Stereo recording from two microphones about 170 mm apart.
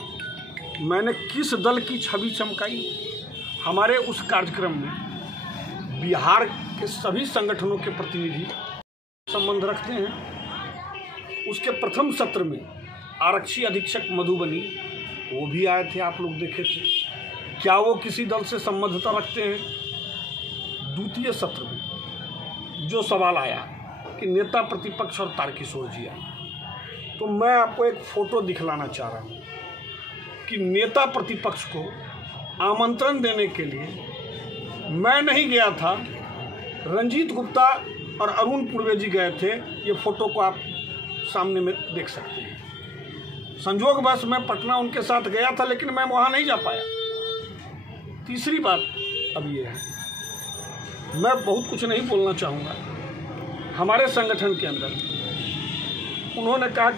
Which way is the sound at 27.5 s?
20° right (ahead or behind).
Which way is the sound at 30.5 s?
20° right (ahead or behind).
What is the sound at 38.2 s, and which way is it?
A man's voice, 20° right (ahead or behind).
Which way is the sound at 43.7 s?
25° right (ahead or behind).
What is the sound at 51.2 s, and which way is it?
A man's voice, 25° right (ahead or behind).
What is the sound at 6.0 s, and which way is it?
Speech, 20° right (ahead or behind).